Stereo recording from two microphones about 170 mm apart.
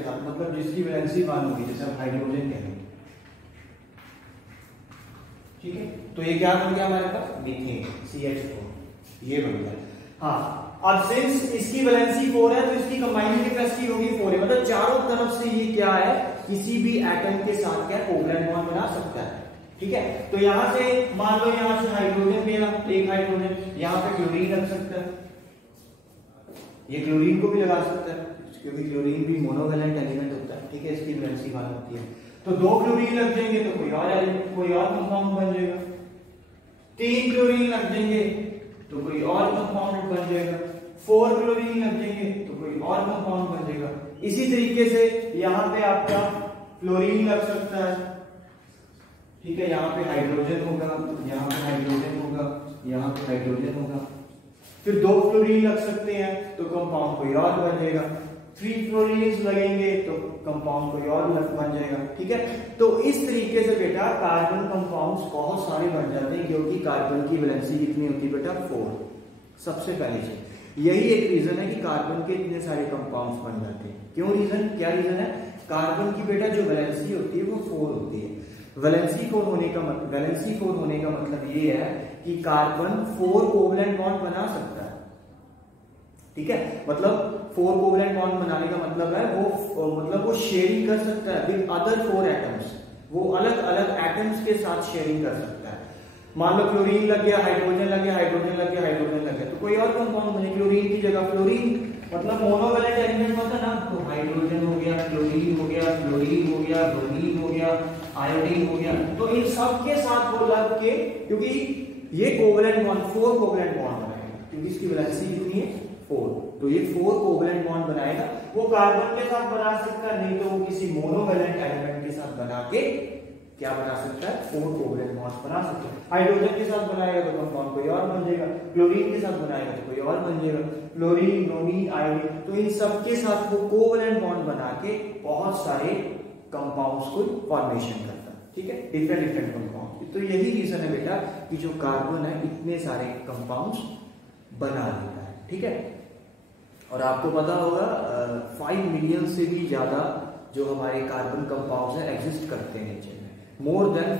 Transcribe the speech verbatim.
मतलब जिसकी valency one होगी, जैसे हम हाइड्रोजन कह रहे हैं, ठीक है। तो ये क्या बन गया हमारे पास, मीथेन सी एच फोर, ये बन गया। हाँ, अब सिंस इसकी वैलेंसी फोर है तो इसकी कंबाइनिंग कैपेसिटी होगी फोर है, मतलब चारों तरफ से ये क्या है, किसी भी एटम के साथ क्या कोवलेंट बॉन्ड बना सकता है, ठीक है। तो यहां से मान लो यहां से हाइड्रोजन पे एक हाइड्रोजन, यहां पे क्लोरीन रख सकता है, ये क्लोरीन को भी लगा सकता है क्योंकि क्लोरीन भी मोनोवैलेंट एलिमेंट होता है, ठीक है, इसकी वैलेंसी वन होती है। तो दो क्लोरीन लग जाएंगे तो कोई और कोई और कंपाउंड बन जाएगा, तीन क्लोरीन लग जाएंगे तो कोई और कंपाउंड बन जाएगा, फोर क्लोरीन लग जाएंगे तो कोई और कंपाउंड बन जाएगा। इसी तरीके से यहाँ पे आपका फ्लोरीन लग सकता है, ठीक है, यहाँ पे हाइड्रोजन होगा, यहाँ पे हाइड्रोजन होगा, यहाँ पे हाइड्रोजन होगा, फिर दो फ्लोरीन लग सकते हैं तो कंपाउंड कोई और बन जाएगा, थ्री फ्लोरीन लगेंगे तो कंपाउंड कोई और बन जाएगा, ठीक है। तो इस तरीके से बेटा कार्बन कंपाउंड्स बहुत सारे बन जाते हैं क्योंकि कार्बन की वैलेंसी कितनी होती है बेटा, फोर, सबसे पहले चीज यही एक रीजन है कि कार्बन के इतने सारे कंपाउंड्स बन जाते हैं। क्यों रीजन, क्या रीजन है, कार्बन की बेटा जो वैलेंसी होती है वो फोर होती है। वैलेंसी फोर होने का मतलब वैलेंसी फोर होने का मतलब ये है कि कार्बन फोर कोवलेंट बॉन्ड बना सकता है, ठीक है, मतलब फोर कोवलेंट बॉन्ड बनाने का मतलब है वो मतलब वो शेयरिंग कर सकता है विद अदर फोर एटम्स, वो अलग अलग एटम्स के साथ शेयरिंग कर सकता है। मान लो क्लोरीन लग गया, हाइड्रोजन लग गया, हाइड्रोजन लग गया, हाइड्रोजन लग गया, तो कोई और कंपाउंड बने, क्लोरीन की जगह फ्लोरीन, मतलब मोनोवैलेंट एलिमेंट होता है ना, तो हाइड्रोजन हो गया, क्लोरीन हो गया, फ्लोरीन हो गया, ब्रोमीन हो गया, आयोडीन हो गया, तो इन सब के साथ वो लग के, क्योंकि ये covalent bond four covalent bond बनाएगा क्योंकि इसकी वैलेंसी कितनी है, फोर, तो ये फोर कोवलेंट बॉन्ड बनाएगा। वो कार्बन के साथ बना सकता है, नहीं तो वो किसी मोनोवैलेंट एलिमेंट के साथ बना के क्या बना सकता है, फोर कोवलेंट बॉन्ड्स बना सकता है। हाइड्रोजन के साथ बनाएगा तो कंपाउंड कोई और बन जाएगा, क्लोरीन के साथ बनाएगा तो कोई और बन जाएगा, फ्लोरीन, ब्रोमीन, आयोडीन, तो इन सब के साथ वो कोवलेंट बॉन्ड बना के बहुत सारे कंपाउंड्स को फॉर्मेशन करता है, ठीक है, डिफरेंट डिफरेंट कंपाउंड। तो यही रीजन है बेटा कि जो कार्बन है इतने सारे कंपाउंड्स बना देता है, ठीक है। और आपको पता होगा फाइव मिलियन से भी ज्यादा जो हमारे कार्बन कंपाउंड्स है एग्जिस्ट करते हैं नीचे में, मोर देन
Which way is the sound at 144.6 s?
20° left (ahead or behind).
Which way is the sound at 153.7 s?
20° left (ahead or behind).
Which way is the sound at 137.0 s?
20° left (ahead or behind).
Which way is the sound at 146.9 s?
20° left (ahead or behind).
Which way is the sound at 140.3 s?
20° left (ahead or behind).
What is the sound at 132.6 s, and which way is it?
A man's voice, 20° left (ahead or behind).